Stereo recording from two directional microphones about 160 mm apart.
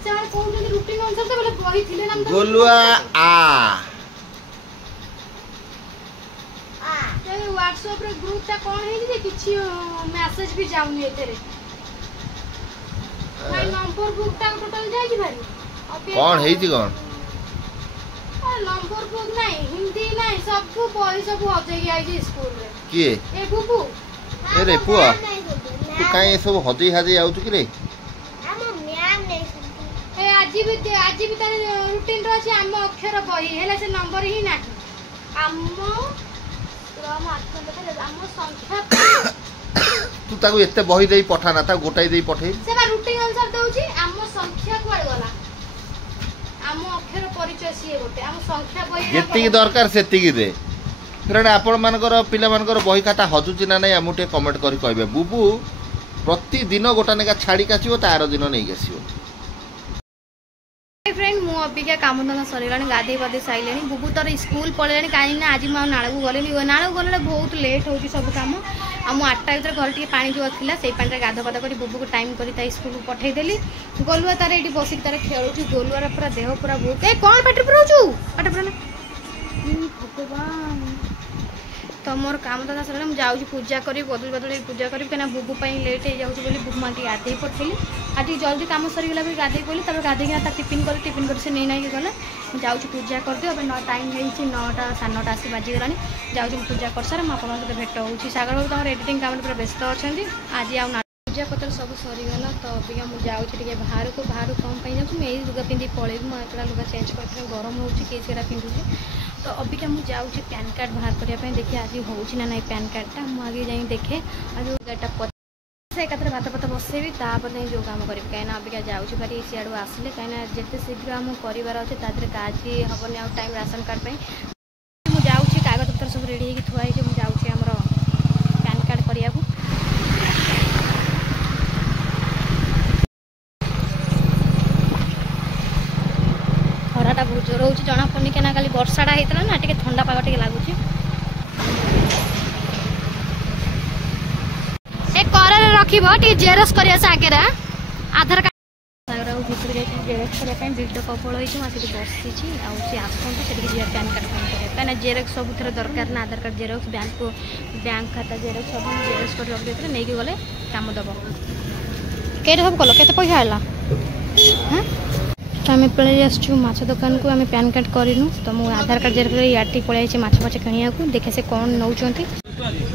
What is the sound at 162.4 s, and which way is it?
A woman's voice, 5° left (ahead or behind).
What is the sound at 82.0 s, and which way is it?
A woman's voice, 10° left (ahead or behind).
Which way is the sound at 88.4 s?
5° right (ahead or behind).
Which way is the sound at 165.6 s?
25° right (ahead or behind).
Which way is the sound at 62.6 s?
Centre (ahead or behind).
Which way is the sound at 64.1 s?
Centre (ahead or behind).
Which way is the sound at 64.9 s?
Centre (ahead or behind).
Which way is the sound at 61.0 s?
Centre (ahead or behind).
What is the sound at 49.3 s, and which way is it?
A man's voice, 5° right (ahead or behind).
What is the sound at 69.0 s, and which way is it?
A woman's voice, centre (ahead or behind).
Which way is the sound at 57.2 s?
15° left (ahead or behind).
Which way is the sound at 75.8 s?
15° right (ahead or behind).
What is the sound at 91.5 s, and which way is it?
A woman's voice, 5° right (ahead or behind).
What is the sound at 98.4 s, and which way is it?
A woman's voice, 5° right (ahead or behind).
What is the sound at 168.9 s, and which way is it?
A woman's voice, 10° right (ahead or behind).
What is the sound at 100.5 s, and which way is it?
A woman's voice, centre (ahead or behind).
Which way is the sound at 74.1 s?
15° right (ahead or behind).